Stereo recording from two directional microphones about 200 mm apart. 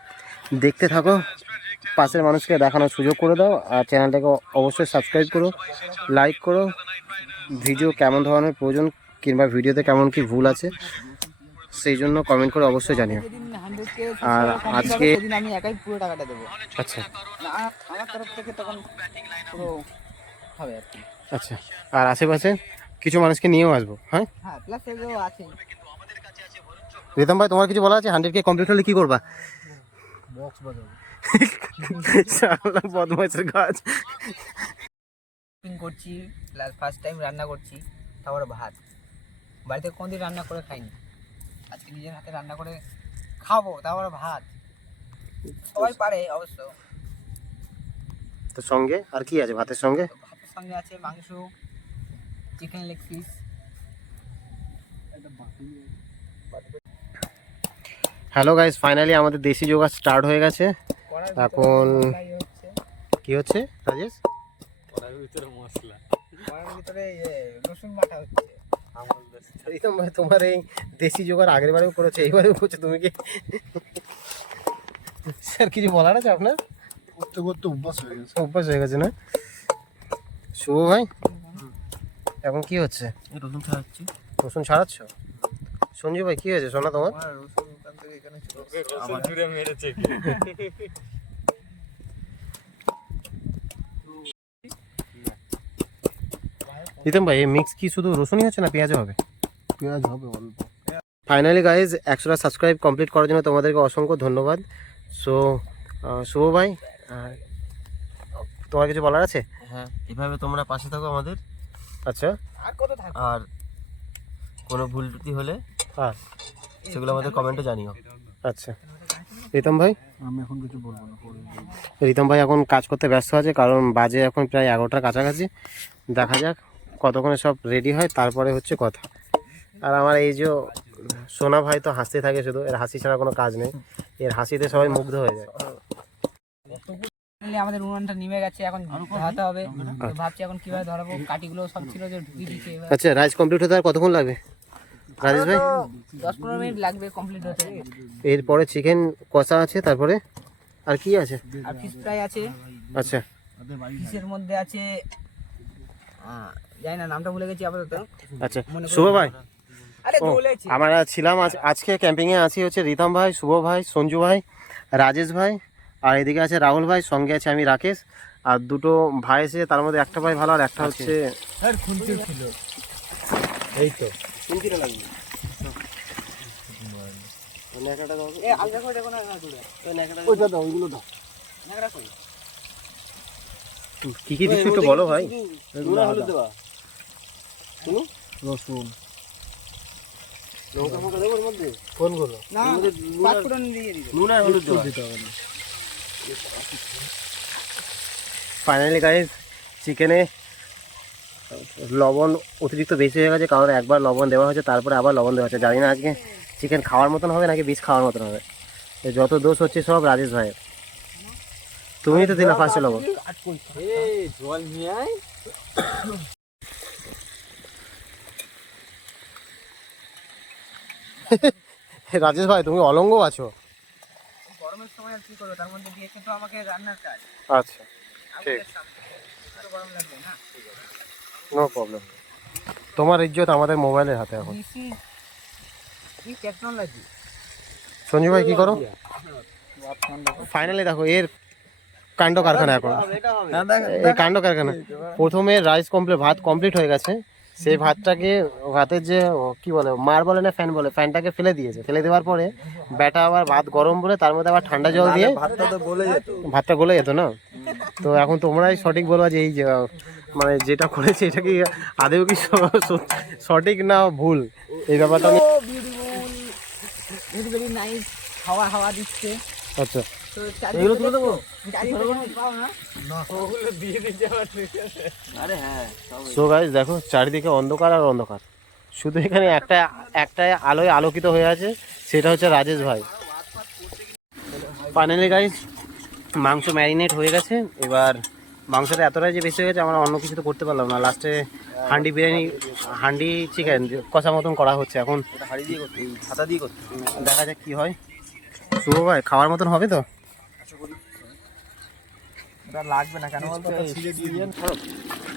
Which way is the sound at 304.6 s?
5° left (ahead or behind).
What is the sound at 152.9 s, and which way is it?
Speech, 5° left (ahead or behind).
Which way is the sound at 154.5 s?
20° left (ahead or behind).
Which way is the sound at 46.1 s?
25° left (ahead or behind).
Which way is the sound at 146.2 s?
25° left (ahead or behind).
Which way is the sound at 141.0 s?
10° left (ahead or behind).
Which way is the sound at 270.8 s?
15° left (ahead or behind).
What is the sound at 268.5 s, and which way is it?
Speech, 10° left (ahead or behind).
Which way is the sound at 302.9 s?
15° right (ahead or behind).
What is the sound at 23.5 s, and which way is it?
Speech, centre (ahead or behind).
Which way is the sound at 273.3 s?
20° left (ahead or behind).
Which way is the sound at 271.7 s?
35° left (ahead or behind).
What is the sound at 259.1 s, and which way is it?
Speech, 25° right (ahead or behind).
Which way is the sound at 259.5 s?
5° right (ahead or behind).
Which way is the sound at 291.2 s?
5° left (ahead or behind).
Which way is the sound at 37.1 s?
25° left (ahead or behind).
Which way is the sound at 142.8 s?
Centre (ahead or behind).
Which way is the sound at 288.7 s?
Centre (ahead or behind).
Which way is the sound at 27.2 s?
10° left (ahead or behind).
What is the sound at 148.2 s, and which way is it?
Speech, 5° right (ahead or behind).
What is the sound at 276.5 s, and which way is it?
Speech, centre (ahead or behind).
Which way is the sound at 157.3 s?
25° left (ahead or behind).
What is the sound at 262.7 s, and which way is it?
Speech, 30° right (ahead or behind).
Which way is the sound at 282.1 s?
5° left (ahead or behind).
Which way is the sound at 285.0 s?
Centre (ahead or behind).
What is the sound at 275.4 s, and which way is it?
Speech, 25° left (ahead or behind).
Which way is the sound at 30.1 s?
40° right (ahead or behind).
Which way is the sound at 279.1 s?
5° left (ahead or behind).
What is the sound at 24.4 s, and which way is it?
Speech, 20° left (ahead or behind).